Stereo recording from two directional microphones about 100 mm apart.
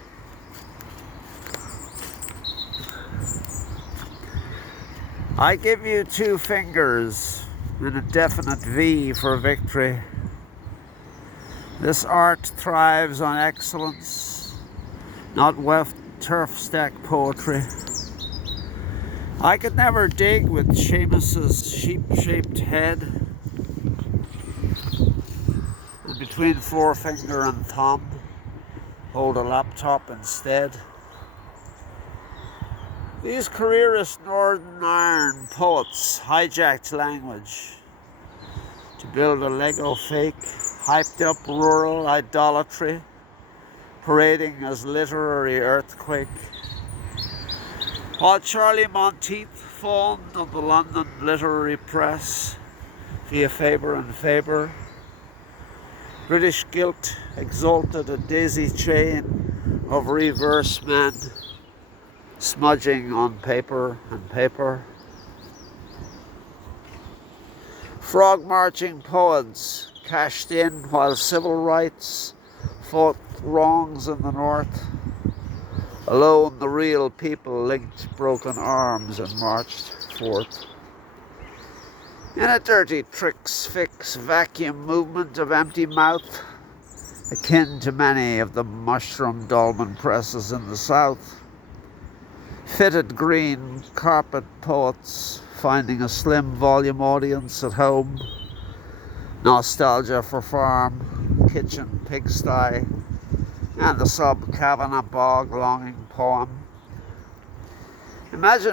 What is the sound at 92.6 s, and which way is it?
Speech, 55° left (ahead or behind).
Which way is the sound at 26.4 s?
90° left.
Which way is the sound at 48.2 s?
65° left (ahead or behind).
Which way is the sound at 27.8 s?
90° left.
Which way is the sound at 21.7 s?
75° left (ahead or behind).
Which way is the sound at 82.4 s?
50° left (ahead or behind).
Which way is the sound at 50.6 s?
90° left.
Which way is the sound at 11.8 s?
25° left (ahead or behind).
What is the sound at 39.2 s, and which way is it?
Speech, 55° left (ahead or behind).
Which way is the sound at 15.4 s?
35° left (ahead or behind).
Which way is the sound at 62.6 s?
30° left (ahead or behind).